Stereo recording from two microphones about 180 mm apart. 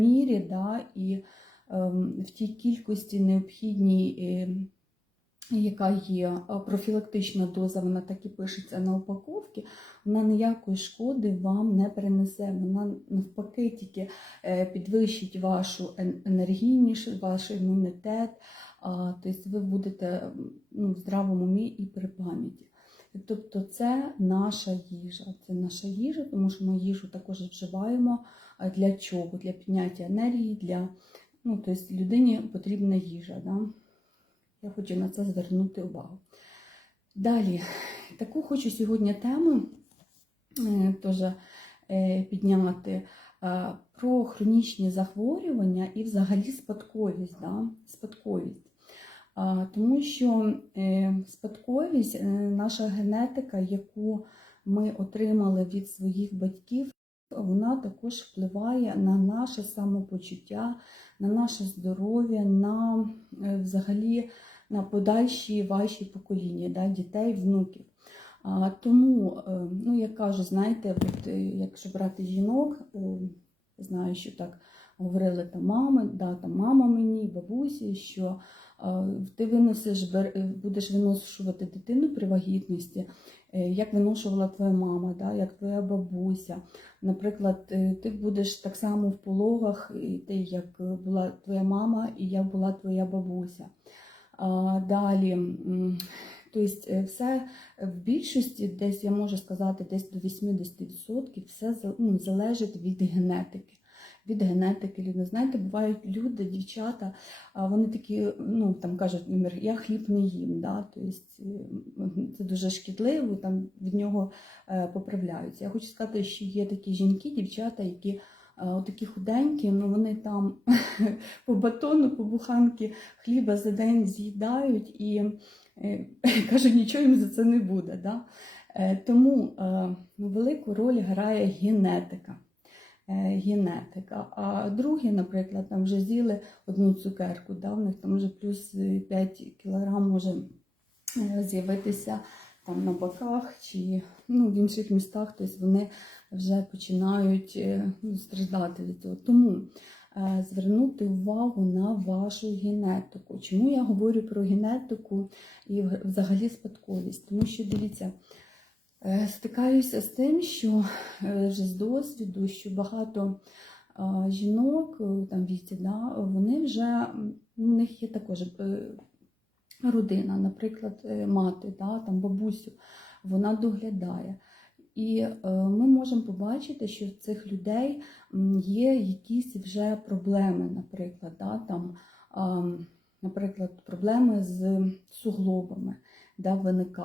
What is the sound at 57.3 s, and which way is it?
Speech, 20° right (ahead or behind).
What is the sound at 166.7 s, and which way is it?
Speech, 20° right (ahead or behind).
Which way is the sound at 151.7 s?
20° right (ahead or behind).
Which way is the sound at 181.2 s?
20° right (ahead or behind).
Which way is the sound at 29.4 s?
20° right (ahead or behind).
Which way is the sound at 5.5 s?
20° right (ahead or behind).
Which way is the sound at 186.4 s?
15° right (ahead or behind).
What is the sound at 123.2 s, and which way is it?
Speech, 20° right (ahead or behind).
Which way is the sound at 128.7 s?
20° right (ahead or behind).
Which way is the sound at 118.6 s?
20° right (ahead or behind).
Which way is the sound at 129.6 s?
20° right (ahead or behind).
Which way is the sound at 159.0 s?
20° right (ahead or behind).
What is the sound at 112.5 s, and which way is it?
Speech, 20° right (ahead or behind).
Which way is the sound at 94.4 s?
15° right (ahead or behind).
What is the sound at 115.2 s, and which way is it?
Speech, 20° right (ahead or behind).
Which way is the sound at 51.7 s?
20° right (ahead or behind).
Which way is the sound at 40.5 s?
20° right (ahead or behind).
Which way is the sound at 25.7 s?
20° right (ahead or behind).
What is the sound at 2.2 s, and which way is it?
Speech, 20° right (ahead or behind).